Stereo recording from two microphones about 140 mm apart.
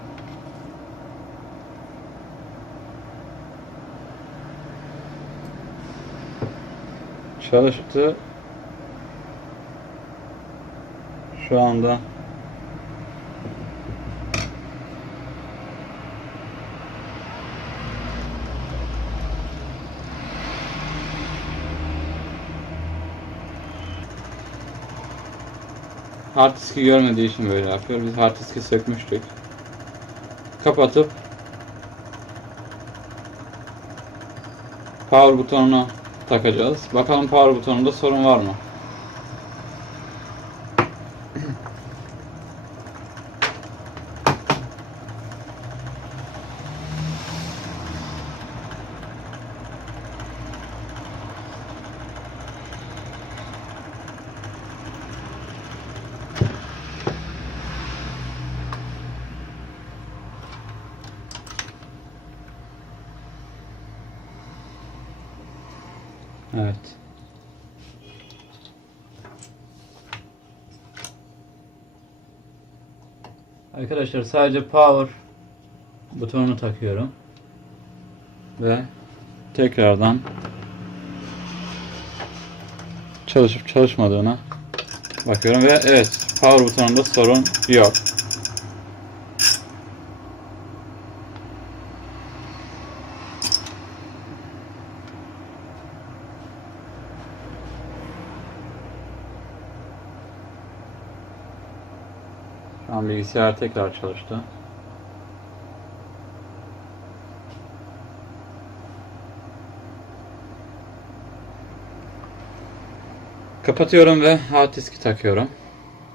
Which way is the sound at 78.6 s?
90° right.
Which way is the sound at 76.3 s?
85° right.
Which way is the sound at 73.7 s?
65° right (ahead or behind).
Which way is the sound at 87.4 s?
15° right (ahead or behind).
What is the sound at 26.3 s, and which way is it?
Speech, 50° right (ahead or behind).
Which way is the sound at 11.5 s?
70° right (ahead or behind).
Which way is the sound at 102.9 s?
20° right (ahead or behind).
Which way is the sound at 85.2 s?
90° right.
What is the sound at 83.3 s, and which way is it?
Speech, 55° right (ahead or behind).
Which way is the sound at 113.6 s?
90° right.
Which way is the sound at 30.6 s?
45° right (ahead or behind).